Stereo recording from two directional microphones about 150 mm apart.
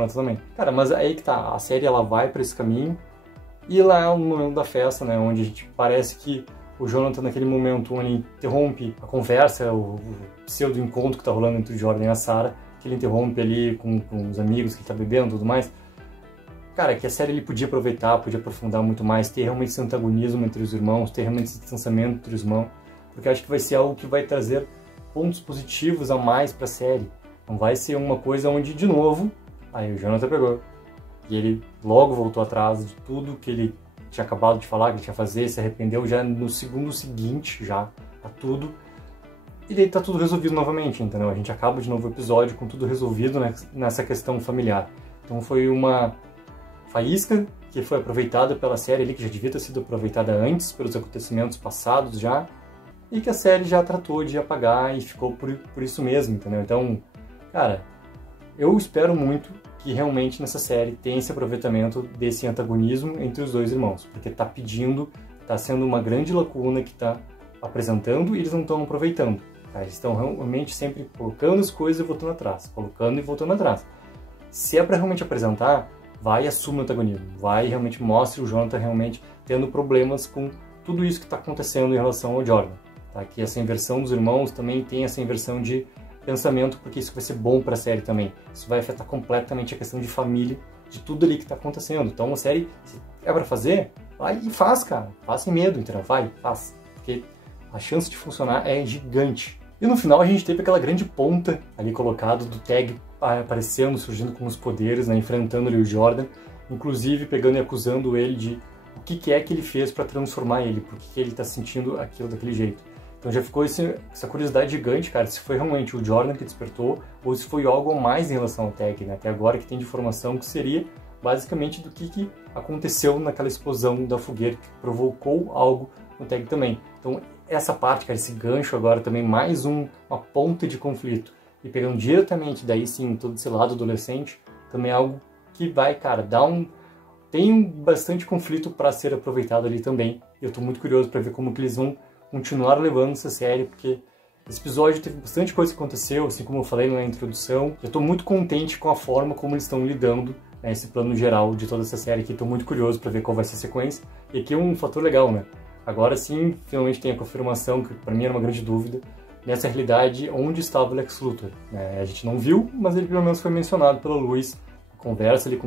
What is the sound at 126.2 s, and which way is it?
Speech, 20° left (ahead or behind).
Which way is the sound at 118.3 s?
20° left (ahead or behind).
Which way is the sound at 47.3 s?
25° left (ahead or behind).